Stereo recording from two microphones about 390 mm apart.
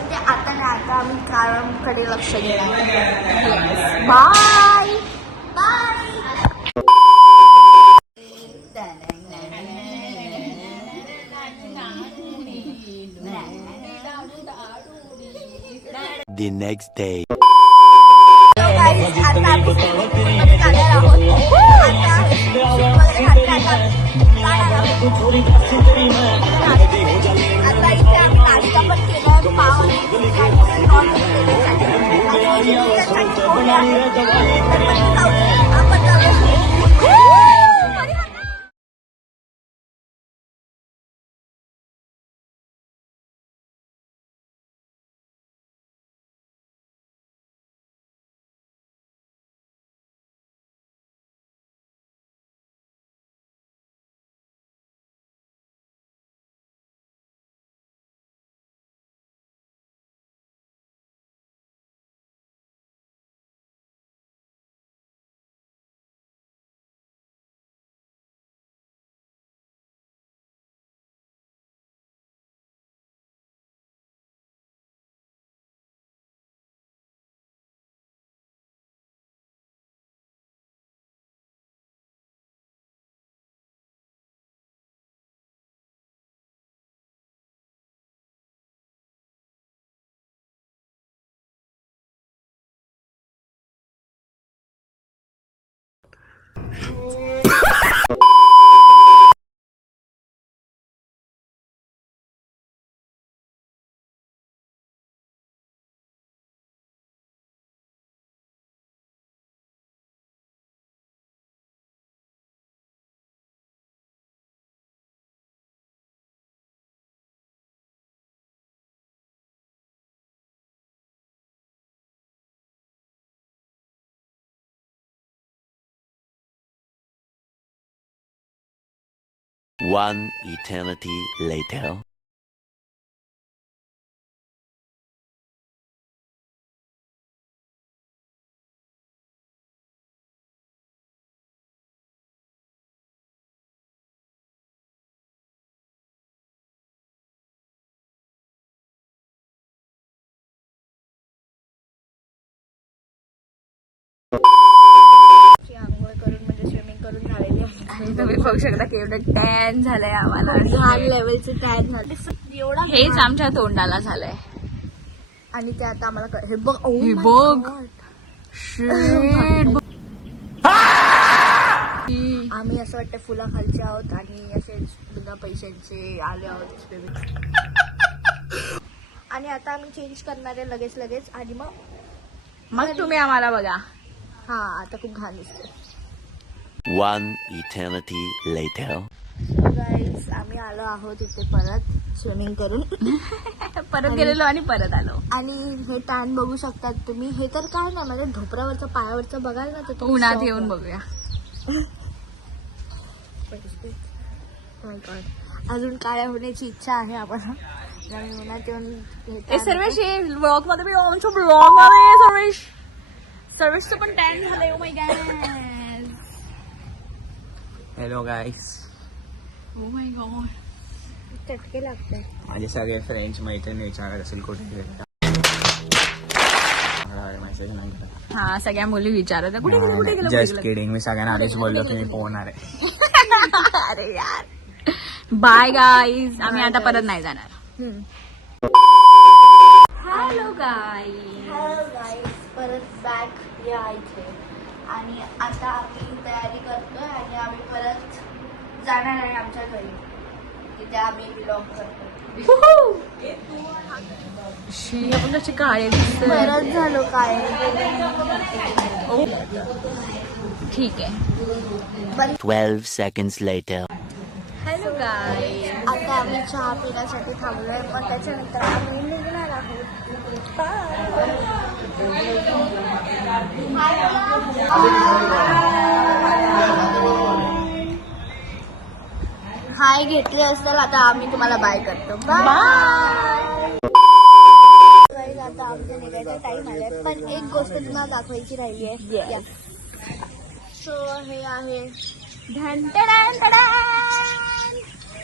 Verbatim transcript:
ते आता नाही, आता आम्ही कारांकडे लक्ष देणार. Bye bye. The next day. आता आम्ही काढणार आहोत. आता इथे आम्ही नाश्ता पण केलाय. पाव आपण One eternity later. तुम्ही बघू शकता की एवढं टॅन झालंय आम्हाला. हार्ड लेवलचं टॅन झालं. हेच आमच्या तोंडाला झालंय. आणि ते आता आम्हाला हे बघ हे बघ आम्ही असं वाटतं फुलाखालचे आहोत आणि असे बिना पैशांचे आले आहोत. आणि आता आम्ही चेंज करणार आहे लगेच लगेच आणि मग मग तुम्ही आम्हाला बघा. हा आता खूप घाण दिसतोय. One eternity later. So guys, आम्ही आलो आहोत इथे परत स्विमिंग करून. परत गेलेलो आणि परत आलो. आणि हे टॅन बघू शकतात तुम्ही. हे तर काय नाही म्हणजे ढोपरावरचं पायावरचं बघाल ना तर उन्हात येऊन बघूया. अजून काळ्या होण्याची इच्छा आहे आम्हाला. उन्हात येऊन सर्वेश ब्लॉग मध्ये ब्लॉग मध्ये सर्वेश सर्वेशचं पण टॅन झालंय. Oh my God. Hello guys. Oh my God चटके लागते. माझे सगळे फ्रेंड्स मैत्रिणी विचारत असेल कुठे गेले. मेसेज नाही करत. हा सगळ्या मुली विचारत कुठे गेले कुठे गेले. Just kidding. मी सगळ्यांना आधीच बोललो की मी पोहणार आहे. अरे यार बाय गाईज. आम्ही आता परत नाही जाणार. Hello guys. हॅलो गाईज परत बॅक या इथे. आणि आता आम्ही तयारी करतोय आणि आम्ही परत जाणार आहे आमच्या घरी. तिथे आम्ही ब्लॉग करतो. आपण कशी काळे परत झालो काय. ठीक आहे. Twelve seconds letter. Hello guys. आता आम्ही चहा पिण्यासाठी थांबलोय. मग त्याच्यानंतर आम्ही निघणार आहोत. हाय घेतली असेल आता आम्ही तुम्हाला बाय करतो. बाय. आता आमच्या निघायचा टाइम आलाय पण एक गोष्ट तुम्हाला दाखवायची राहिली आहे. सो हे आहे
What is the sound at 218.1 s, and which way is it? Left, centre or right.
A woman's voice, centre.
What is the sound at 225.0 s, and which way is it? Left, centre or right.
Applause, centre.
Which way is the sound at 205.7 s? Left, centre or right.
Centre.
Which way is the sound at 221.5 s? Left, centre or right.
Left.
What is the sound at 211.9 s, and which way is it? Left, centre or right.
A woman's voice, centre.